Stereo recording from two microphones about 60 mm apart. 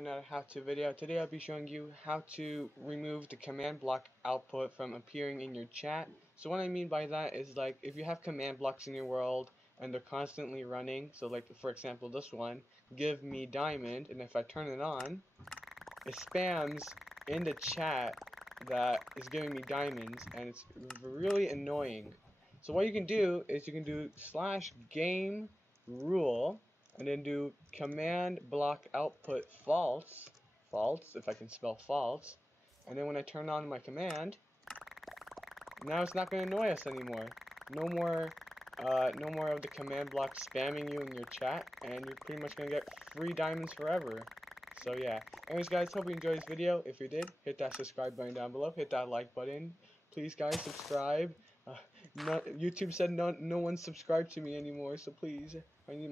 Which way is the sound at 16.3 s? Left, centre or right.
Centre.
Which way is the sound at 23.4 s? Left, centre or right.
Right.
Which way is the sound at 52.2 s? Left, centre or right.
Centre.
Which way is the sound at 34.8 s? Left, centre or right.
Centre.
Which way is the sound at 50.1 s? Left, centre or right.
Centre.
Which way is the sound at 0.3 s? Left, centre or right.
Centre.